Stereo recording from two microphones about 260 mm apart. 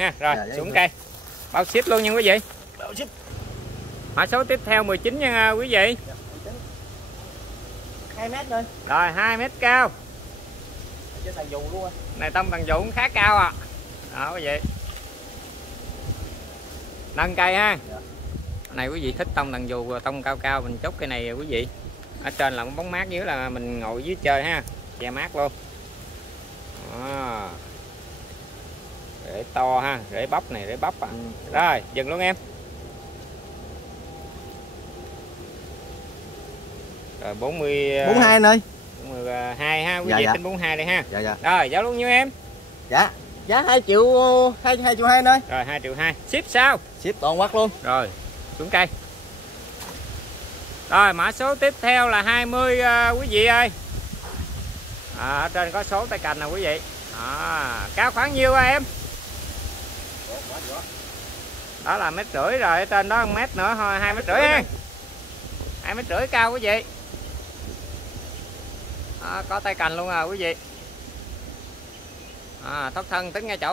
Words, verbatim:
nha. Rồi dạ, xuống cây bao ship luôn nha quý vị. Bao ship. Mã số tiếp theo mười chín nha quý vị. Dạ, hai mét thôi. Rồi hai mét cao. Trên tầng dù luôn. Này tông tầng dù cũng khá cao à. Đó quý vị. Nâng cây ha. Dạ. Này quý vị thích tông tầng dù tông cao cao mình chốt cái này quý vị. Ở trên là bóng mát, dưới là mình ngồi dưới chơi ha, che mát luôn. Đó. Rễ to ha, rễ bắp này, rễ bắp à. Ừ. Rồi dừng luôn em. Rồi bốn mươi bốn mươi hai anh ơi. bốn mươi hai ha quý dạ, vị dạ. Tính bốn mươi hai đây ha. Dạ dạ. Rồi giá luôn nhiêu em? Dạ. Giá hai triệu hai triệu hai anh ơi. Rồi hai triệu hai. Ship sao? Ship toàn quốc luôn. Rồi, xuống cây. Rồi mã số tiếp theo là hai mươi uh, quý vị ơi. À, ở trên có số tay cành nè quý vị. À, cao khoảng nhiêu à em? Đó là mét rưỡi rồi, ở trên đó một mét nữa thôi, hai mét rưỡi ha. Hai mét rưỡi cao quý vị. À, có tay cành luôn à quý vị. À, thoát thân tính ngay chỗ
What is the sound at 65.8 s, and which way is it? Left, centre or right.
Speech, centre.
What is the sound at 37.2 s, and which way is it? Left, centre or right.
Speech, centre.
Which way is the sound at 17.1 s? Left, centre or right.
Centre.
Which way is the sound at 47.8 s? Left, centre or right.
Centre.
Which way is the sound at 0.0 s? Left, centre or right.
Centre.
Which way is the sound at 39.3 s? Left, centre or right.
Centre.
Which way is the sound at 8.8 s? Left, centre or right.
Centre.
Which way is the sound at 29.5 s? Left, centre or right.
Centre.